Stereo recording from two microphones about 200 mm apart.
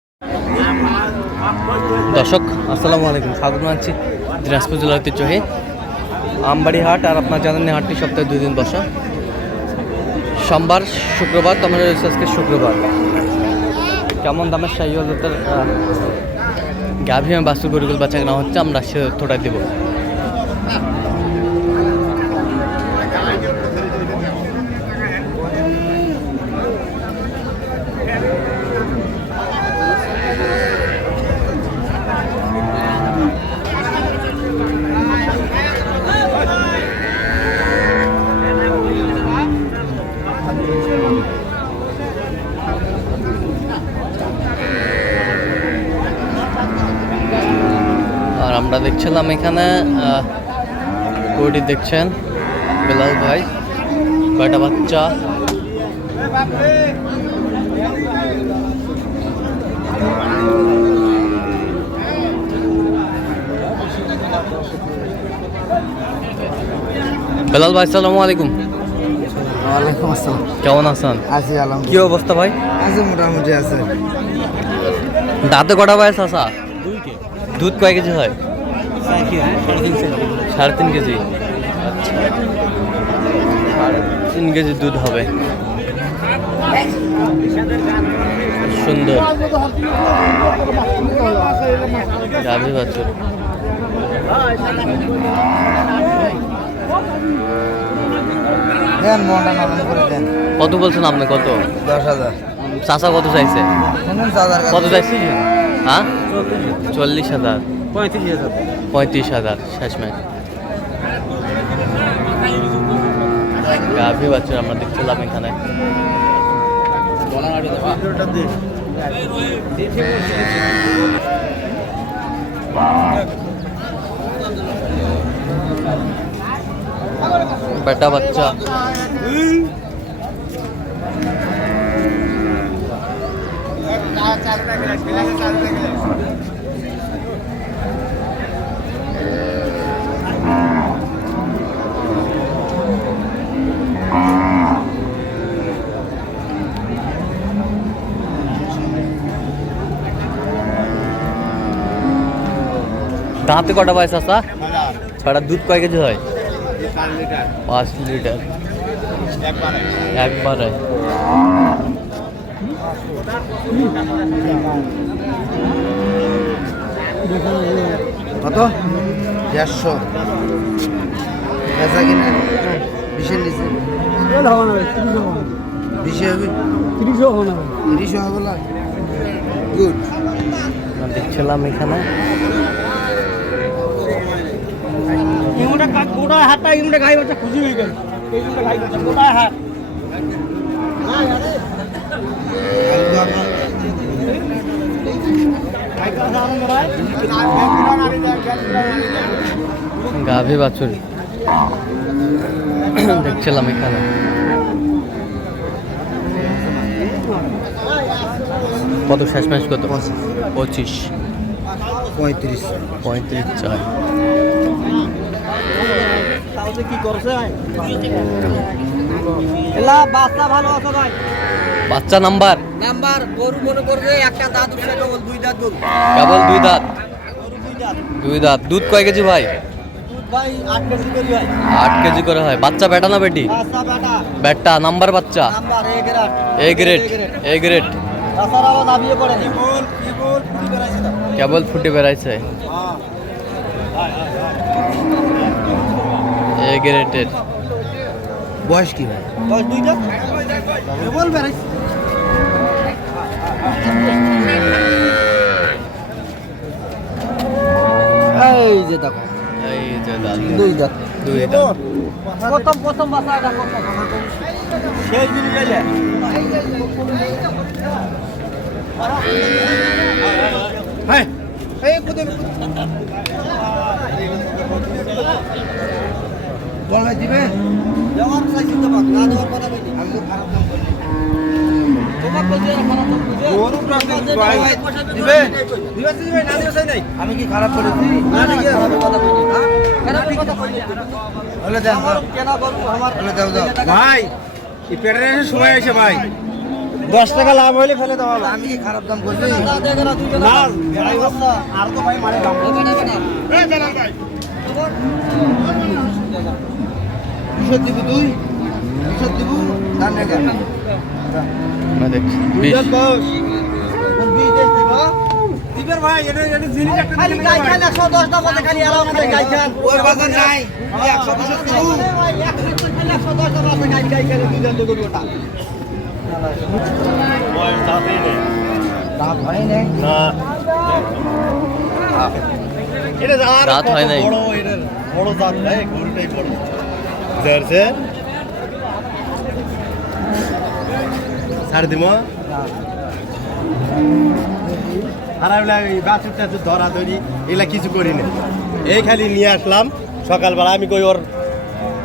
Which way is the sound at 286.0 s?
45° left (ahead or behind).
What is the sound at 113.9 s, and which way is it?
Speech, 5° right (ahead or behind).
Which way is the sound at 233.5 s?
35° right (ahead or behind).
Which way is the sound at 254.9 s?
30° left (ahead or behind).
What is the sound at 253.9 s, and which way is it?
Cattle, 50° left (ahead or behind).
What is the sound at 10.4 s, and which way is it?
A man's voice, centre (ahead or behind).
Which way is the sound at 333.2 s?
45° left (ahead or behind).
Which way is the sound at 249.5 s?
35° right (ahead or behind).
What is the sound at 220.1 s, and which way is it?
Speech, 30° right (ahead or behind).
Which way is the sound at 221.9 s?
Centre (ahead or behind).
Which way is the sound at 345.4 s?
55° left (ahead or behind).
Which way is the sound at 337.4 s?
55° left (ahead or behind).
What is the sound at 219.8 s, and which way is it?
Cattle, 15° right (ahead or behind).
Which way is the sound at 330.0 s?
25° left (ahead or behind).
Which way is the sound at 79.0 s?
35° right (ahead or behind).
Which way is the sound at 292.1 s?
15° right (ahead or behind).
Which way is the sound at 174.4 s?
20° left (ahead or behind).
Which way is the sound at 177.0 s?
25° left (ahead or behind).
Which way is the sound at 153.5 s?
10° left (ahead or behind).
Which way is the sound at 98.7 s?
50° right (ahead or behind).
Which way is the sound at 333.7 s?
Centre (ahead or behind).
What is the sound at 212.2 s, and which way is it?
Speech, 60° left (ahead or behind).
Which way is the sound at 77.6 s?
Centre (ahead or behind).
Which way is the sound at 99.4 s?
50° right (ahead or behind).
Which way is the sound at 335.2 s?
50° left (ahead or behind).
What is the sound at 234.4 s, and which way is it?
Speech, 5° left (ahead or behind).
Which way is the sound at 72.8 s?
50° left (ahead or behind).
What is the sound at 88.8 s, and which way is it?
Speech, centre (ahead or behind).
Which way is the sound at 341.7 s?
55° left (ahead or behind).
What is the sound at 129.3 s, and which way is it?
Speech, 35° right (ahead or behind).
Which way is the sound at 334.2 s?
55° left (ahead or behind).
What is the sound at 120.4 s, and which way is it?
Speech, 55° left (ahead or behind).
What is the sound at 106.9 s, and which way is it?
Speech, centre (ahead or behind).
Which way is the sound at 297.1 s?
40° left (ahead or behind).